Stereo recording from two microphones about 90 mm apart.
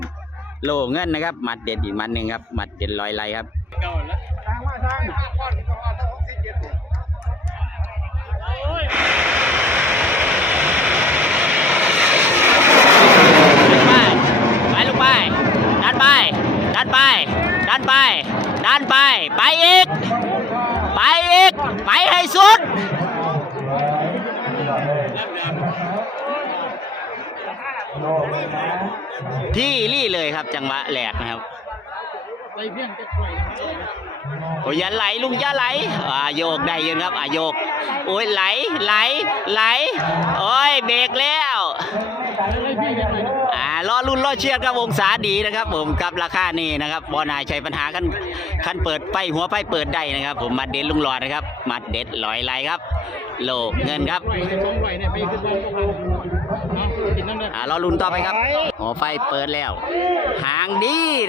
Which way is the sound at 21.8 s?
5° left (ahead or behind).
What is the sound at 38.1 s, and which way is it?
Speech, 5° right (ahead or behind).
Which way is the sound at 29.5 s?
5° left (ahead or behind).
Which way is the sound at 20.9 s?
5° left (ahead or behind).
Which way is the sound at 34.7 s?
Centre (ahead or behind).